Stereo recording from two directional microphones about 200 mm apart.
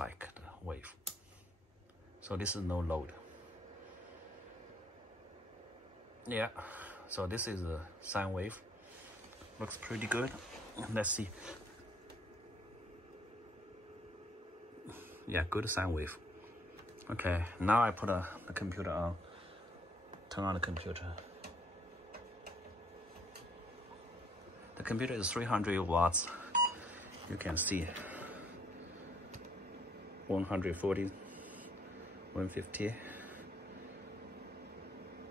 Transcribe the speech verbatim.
like the wave. So this is no load. Yeah, so this is a sine wave. Looks pretty good. Let's see. Yeah, good sine wave. Okay, now I put a, the computer on. Turn on the computer. The computer is three hundred watts. You can see one forty, one fifty,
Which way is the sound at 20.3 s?
20° right (ahead or behind).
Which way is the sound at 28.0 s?
10° right (ahead or behind).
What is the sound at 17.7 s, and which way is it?
Speech, 10° right (ahead or behind).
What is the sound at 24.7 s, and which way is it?
Speech, 5° right (ahead or behind).